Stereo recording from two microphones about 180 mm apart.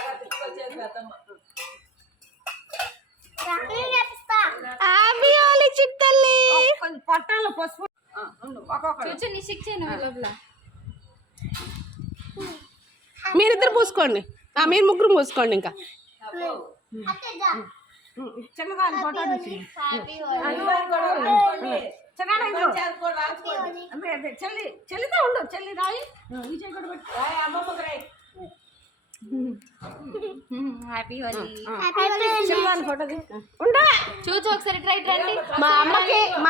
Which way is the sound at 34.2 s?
30° right (ahead or behind).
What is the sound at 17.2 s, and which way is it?
A child's voice, 20° right (ahead or behind).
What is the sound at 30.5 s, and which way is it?
A woman's voice, 10° right (ahead or behind).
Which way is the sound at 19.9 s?
20° right (ahead or behind).